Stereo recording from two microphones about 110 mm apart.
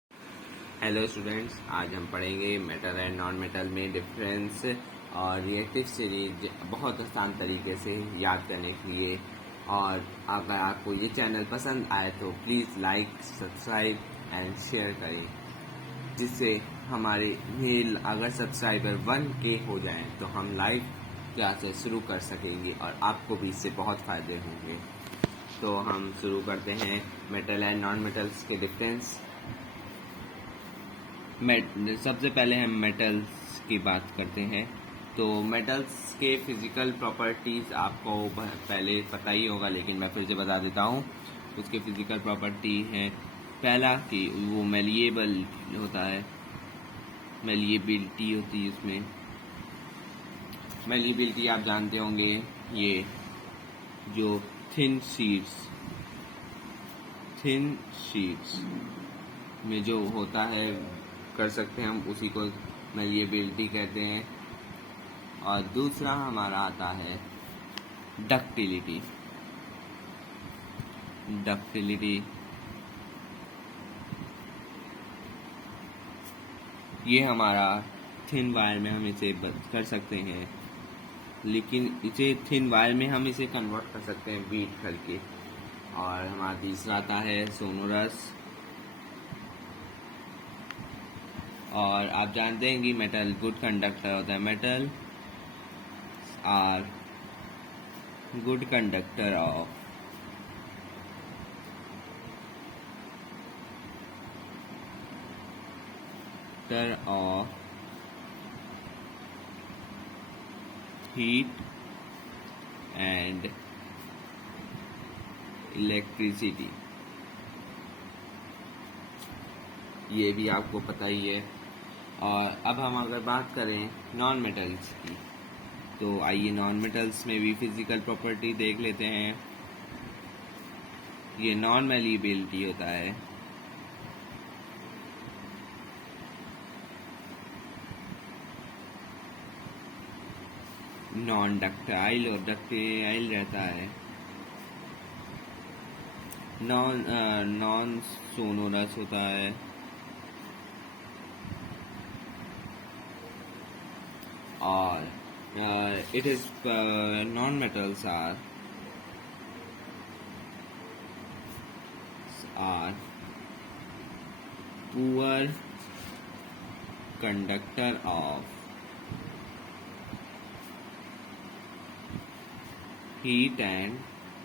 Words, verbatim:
Hello students, आज हम पढ़ेंगे मेटल एंड नॉन मेटल में डिफरेंस और रिएक्टिव सीरीज बहुत आसान तरीके से याद करने के लिए। और अगर आपको ये चैनल पसंद आए तो please like, subscribe and share करें, जिससे हमारे मेल अगर सब्सक्राइबर वन के हो जाएं तो हम लाइव क्लासेस शुरू कर सकेंगे और आपको भी इससे बहुत फ़ायदे होंगे। तो हम शुरू करते हैं मेटल एंड नॉन मेटल्स के डिफरेंस। सबसे पहले हम मेटल्स की बात करते हैं। तो मेटल्स के फिज़िकल प्रॉपर्टीज़ आपको पहले पता ही होगा, लेकिन मैं फिर से बता देता हूँ। उसके फिज़िकल प्रॉपर्टी है, पहला कि वो मेलिएबल होता है, मेलिएबिलिटी होती है उसमें। मेलिएबिलिटी आप जानते होंगे, ये जो थिन शीट्स थिन शीट्स में जो होता है कर सकते हैं हम, उसी को मेलिएबिलिटी कहते हैं। और दूसरा हमारा आता है डक्टिलिटी। डक्टिलिटी ये हमारा थिन वायर में हम इसे कर सकते हैं, लेकिन इसे थिन वायर में हम इसे कन्वर्ट कर सकते हैं बीट करके। और हमारा तीसरा आता है सोनोरस। और आप जानते हैं कि मेटल गुड कंडक्टर होता है। Metal are good conductor of of heat and electricity। ये भी आपको पता ही है। और अब हम अगर बात करें नॉन मेटल्स की, तो आइए नॉन मेटल्स में भी फिजिकल प्रॉपर्टी देख लेते हैं। ये नॉन मेलिएबिलिटी होता है, नॉन डक्टाइल और डक्टाइल रहता है, नॉन नॉन सोनोरस होता है, और it is non metals are are poor conductor of heat and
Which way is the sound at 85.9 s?
25° left (ahead or behind).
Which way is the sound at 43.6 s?
90° left.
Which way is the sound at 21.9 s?
30° left (ahead or behind).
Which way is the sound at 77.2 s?
50° left (ahead or behind).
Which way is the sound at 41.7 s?
75° left (ahead or behind).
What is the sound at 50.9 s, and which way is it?
Speech, 30° left (ahead or behind).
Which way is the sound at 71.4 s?
70° left (ahead or behind).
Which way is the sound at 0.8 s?
20° left (ahead or behind).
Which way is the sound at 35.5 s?
25° left (ahead or behind).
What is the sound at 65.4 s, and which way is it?
Speech, 35° left (ahead or behind).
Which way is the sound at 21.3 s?
40° left (ahead or behind).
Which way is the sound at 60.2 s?
40° left (ahead or behind).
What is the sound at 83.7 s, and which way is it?
Speech, 30° left (ahead or behind).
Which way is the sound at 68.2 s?
55° left (ahead or behind).